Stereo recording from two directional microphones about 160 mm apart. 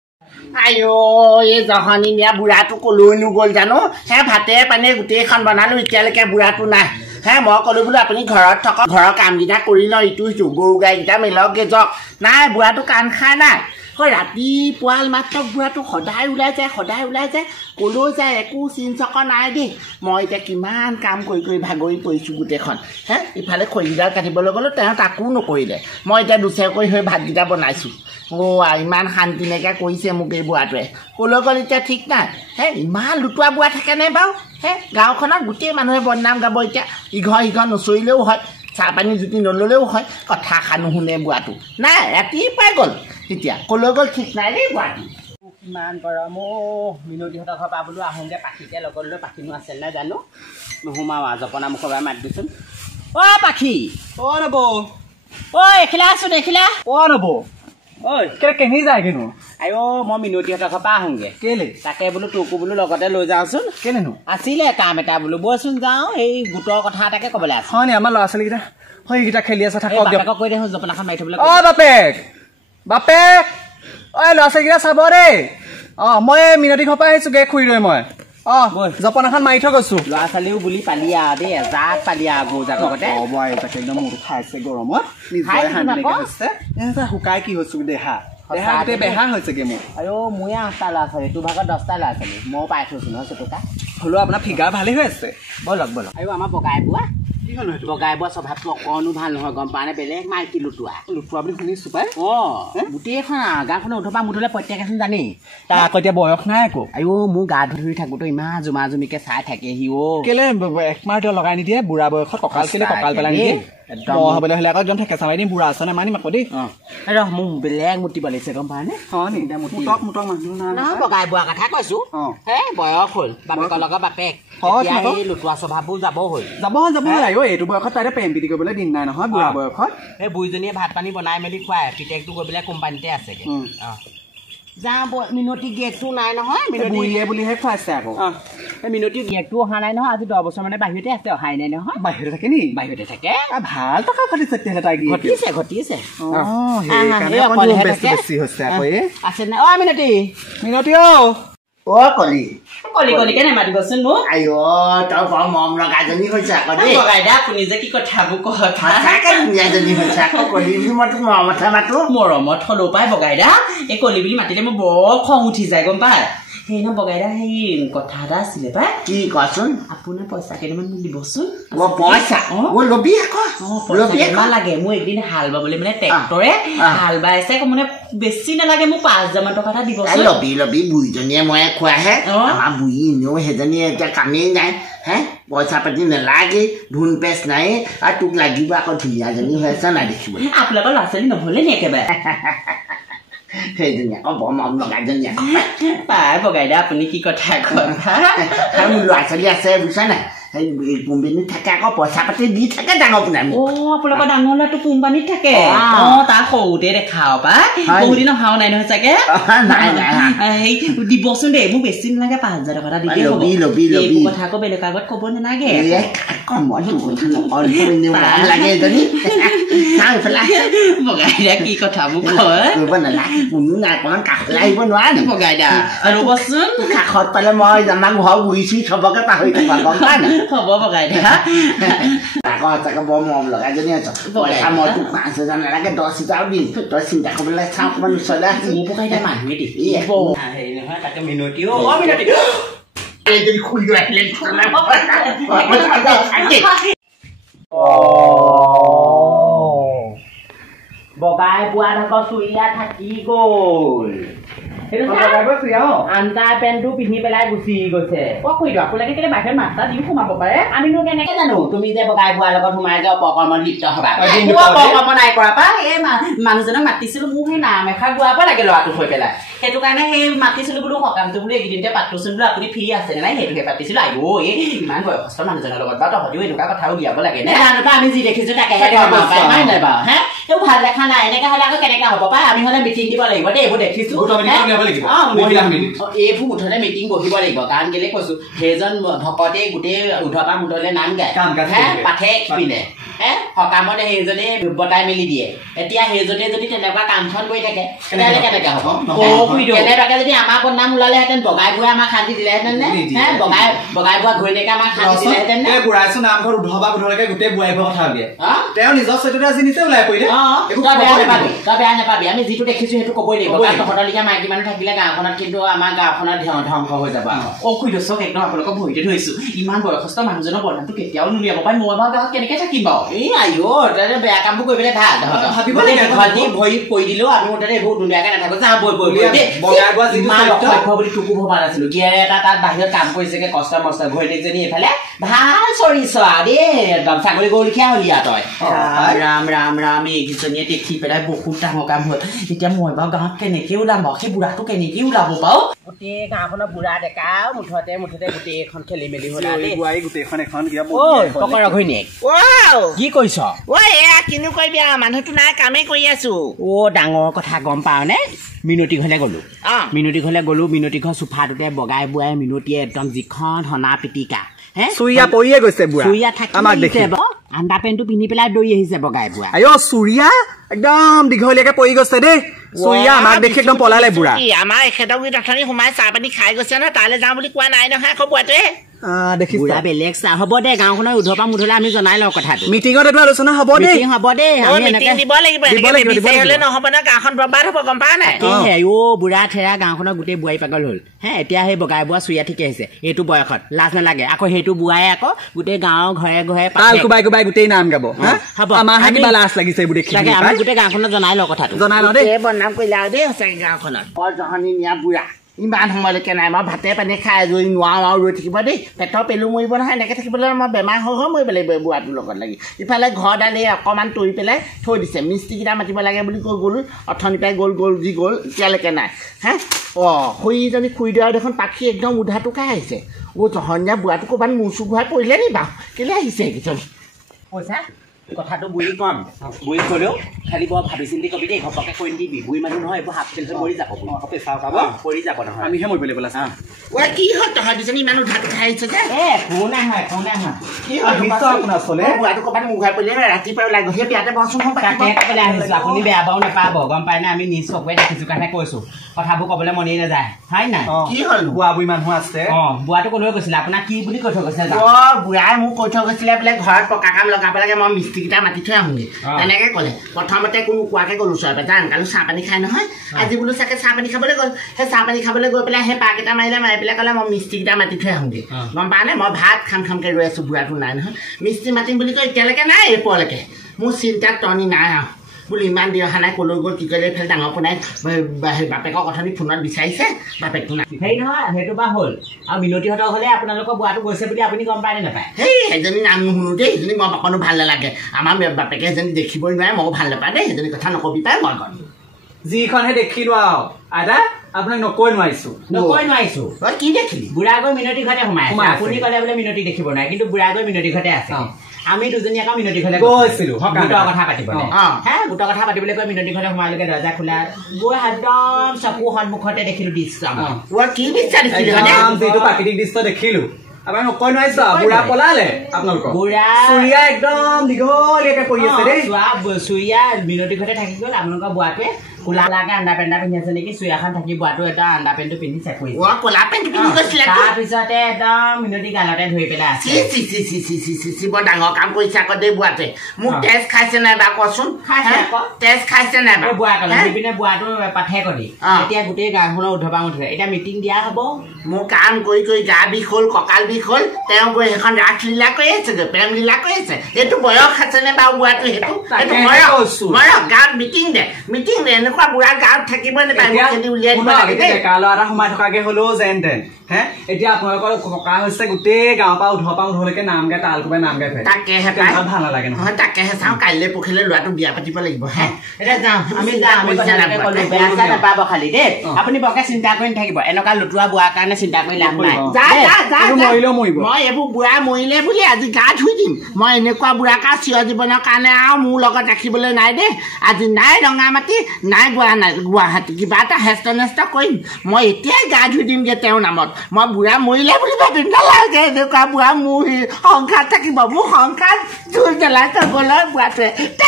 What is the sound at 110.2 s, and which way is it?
Speech, 45° left (ahead or behind).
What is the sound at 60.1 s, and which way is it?
Speech, 40° left (ahead or behind).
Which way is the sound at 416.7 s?
35° left (ahead or behind).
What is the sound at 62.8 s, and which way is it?
Speech, 30° left (ahead or behind).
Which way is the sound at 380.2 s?
45° left (ahead or behind).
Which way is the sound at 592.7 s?
15° left (ahead or behind).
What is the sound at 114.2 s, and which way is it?
Speech, 40° left (ahead or behind).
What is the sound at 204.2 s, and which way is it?
Speech, 35° left (ahead or behind).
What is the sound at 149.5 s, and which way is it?
A woman's voice, 60° left (ahead or behind).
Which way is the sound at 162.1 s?
35° left (ahead or behind).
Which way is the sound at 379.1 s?
25° left (ahead or behind).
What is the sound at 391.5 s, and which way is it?
Speech, 50° left (ahead or behind).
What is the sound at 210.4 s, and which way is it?
Speech, 40° left (ahead or behind).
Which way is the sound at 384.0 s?
50° left (ahead or behind).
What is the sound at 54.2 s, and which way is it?
Speech, 35° right (ahead or behind).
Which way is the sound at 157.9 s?
40° left (ahead or behind).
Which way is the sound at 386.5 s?
40° left (ahead or behind).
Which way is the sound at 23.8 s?
35° left (ahead or behind).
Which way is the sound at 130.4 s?
45° left (ahead or behind).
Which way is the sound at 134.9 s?
45° left (ahead or behind).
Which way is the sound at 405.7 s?
25° left (ahead or behind).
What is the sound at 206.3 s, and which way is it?
Speech, 40° left (ahead or behind).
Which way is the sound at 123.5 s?
50° left (ahead or behind).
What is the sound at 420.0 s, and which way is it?
Speech, 30° left (ahead or behind).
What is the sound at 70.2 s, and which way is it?
Speech, 40° left (ahead or behind).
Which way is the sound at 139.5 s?
30° left (ahead or behind).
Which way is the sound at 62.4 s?
20° left (ahead or behind).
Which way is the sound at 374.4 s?
45° left (ahead or behind).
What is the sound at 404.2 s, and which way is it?
Speech, 10° left (ahead or behind).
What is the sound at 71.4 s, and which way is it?
A man's voice, 20° left (ahead or behind).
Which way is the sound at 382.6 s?
25° left (ahead or behind).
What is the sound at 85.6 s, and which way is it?
A man's voice, 20° left (ahead or behind).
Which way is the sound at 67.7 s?
25° left (ahead or behind).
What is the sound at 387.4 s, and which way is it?
Speech, 30° left (ahead or behind).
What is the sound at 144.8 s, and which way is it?
Speech, 30° left (ahead or behind).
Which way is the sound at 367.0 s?
45° left (ahead or behind).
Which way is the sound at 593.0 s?
30° left (ahead or behind).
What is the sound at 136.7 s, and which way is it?
Speech, 40° left (ahead or behind).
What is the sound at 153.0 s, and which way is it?
Speech, 35° left (ahead or behind).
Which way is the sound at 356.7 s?
45° left (ahead or behind).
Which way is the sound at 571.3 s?
40° left (ahead or behind).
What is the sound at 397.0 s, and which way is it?
A man's voice, 25° left (ahead or behind).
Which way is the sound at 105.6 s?
40° left (ahead or behind).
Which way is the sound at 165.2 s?
35° left (ahead or behind).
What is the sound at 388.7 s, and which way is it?
Speech, 50° left (ahead or behind).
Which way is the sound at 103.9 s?
30° left (ahead or behind).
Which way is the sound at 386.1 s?
15° left (ahead or behind).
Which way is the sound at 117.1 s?
25° left (ahead or behind).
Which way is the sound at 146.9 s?
35° left (ahead or behind).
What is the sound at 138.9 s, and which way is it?
Speech, 45° left (ahead or behind).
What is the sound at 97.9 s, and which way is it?
Speech, 25° left (ahead or behind).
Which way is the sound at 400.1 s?
40° left (ahead or behind).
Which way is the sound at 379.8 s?
50° left (ahead or behind).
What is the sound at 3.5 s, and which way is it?
A man's voice, 20° left (ahead or behind).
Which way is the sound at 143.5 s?
15° left (ahead or behind).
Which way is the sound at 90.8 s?
20° left (ahead or behind).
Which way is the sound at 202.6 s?
5° left (ahead or behind).